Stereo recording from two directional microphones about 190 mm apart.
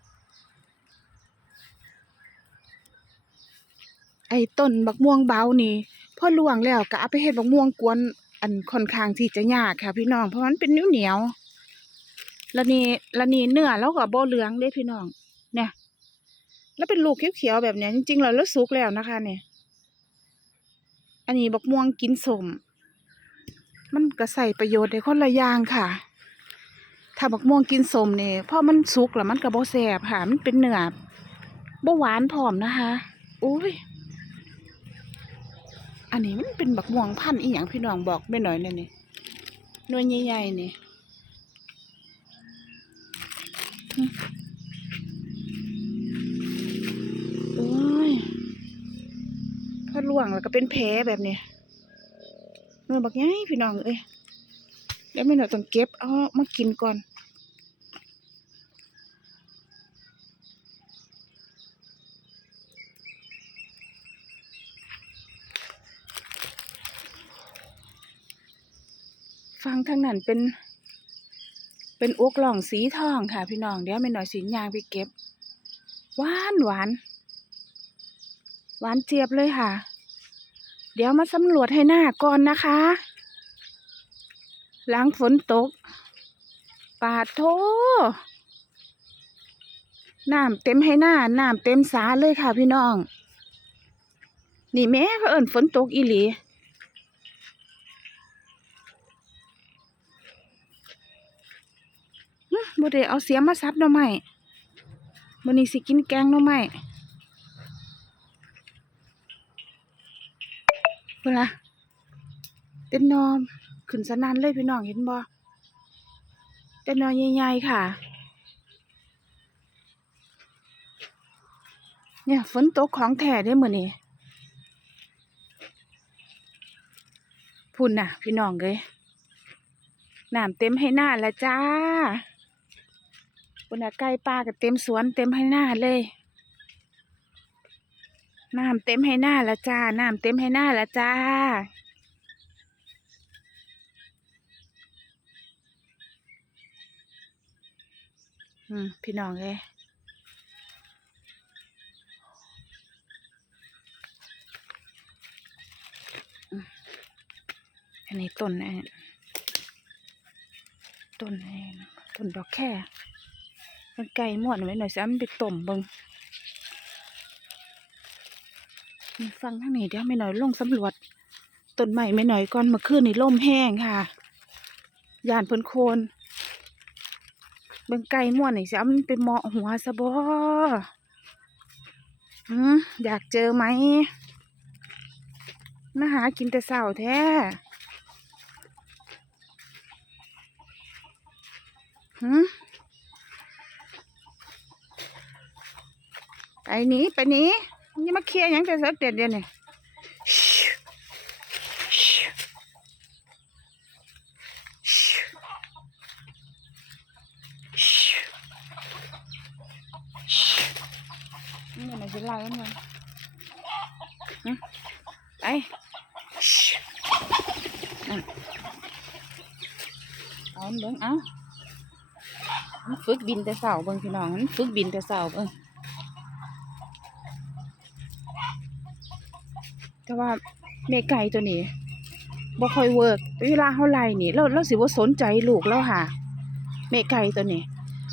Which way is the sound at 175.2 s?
25° right (ahead or behind).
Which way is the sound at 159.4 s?
45° left (ahead or behind).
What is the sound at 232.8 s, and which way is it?
Speech, 20° right (ahead or behind).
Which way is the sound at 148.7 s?
15° right (ahead or behind).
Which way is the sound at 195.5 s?
60° left (ahead or behind).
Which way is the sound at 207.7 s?
10° right (ahead or behind).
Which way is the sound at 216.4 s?
15° right (ahead or behind).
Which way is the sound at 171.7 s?
25° right (ahead or behind).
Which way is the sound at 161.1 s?
Centre (ahead or behind).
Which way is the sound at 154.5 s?
60° left (ahead or behind).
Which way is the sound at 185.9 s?
10° right (ahead or behind).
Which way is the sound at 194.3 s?
65° left (ahead or behind).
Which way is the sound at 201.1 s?
60° left (ahead or behind).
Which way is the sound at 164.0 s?
5° right (ahead or behind).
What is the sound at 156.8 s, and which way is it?
Biting, 60° left (ahead or behind).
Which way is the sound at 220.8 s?
20° right (ahead or behind).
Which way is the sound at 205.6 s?
65° left (ahead or behind).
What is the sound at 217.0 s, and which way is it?
Chicken, centre (ahead or behind).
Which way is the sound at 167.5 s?
35° left (ahead or behind).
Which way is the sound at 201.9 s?
5° right (ahead or behind).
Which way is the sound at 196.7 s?
15° right (ahead or behind).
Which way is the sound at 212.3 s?
5° left (ahead or behind).